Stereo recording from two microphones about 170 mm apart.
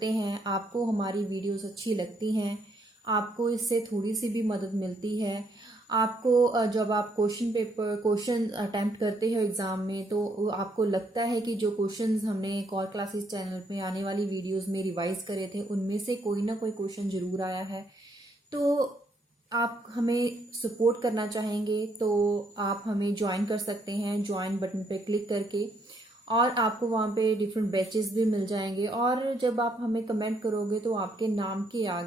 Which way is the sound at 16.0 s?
25° right (ahead or behind).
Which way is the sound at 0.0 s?
25° right (ahead or behind).